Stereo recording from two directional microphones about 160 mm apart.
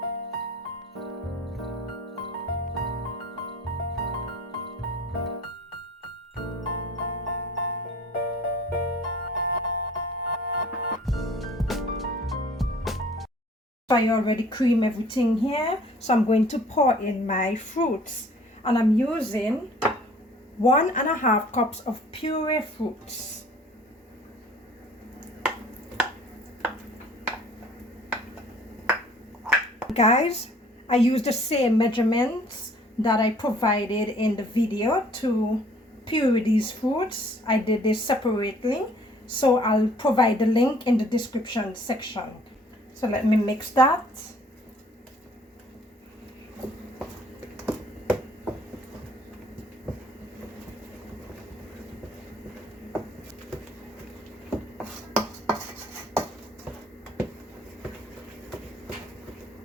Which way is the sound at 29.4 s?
5° right (ahead or behind).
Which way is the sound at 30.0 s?
45° left (ahead or behind).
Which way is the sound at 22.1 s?
30° left (ahead or behind).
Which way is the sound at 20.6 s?
50° left (ahead or behind).